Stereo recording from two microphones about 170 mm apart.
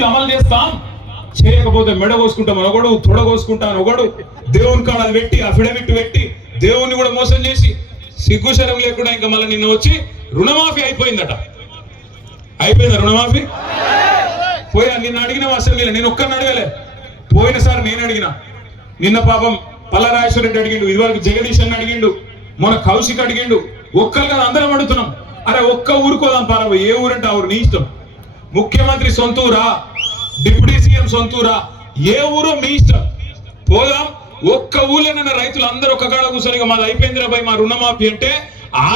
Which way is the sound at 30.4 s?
90° left.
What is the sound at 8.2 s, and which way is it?
A man's voice, 75° left (ahead or behind).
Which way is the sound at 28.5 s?
75° left (ahead or behind).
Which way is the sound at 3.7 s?
70° left (ahead or behind).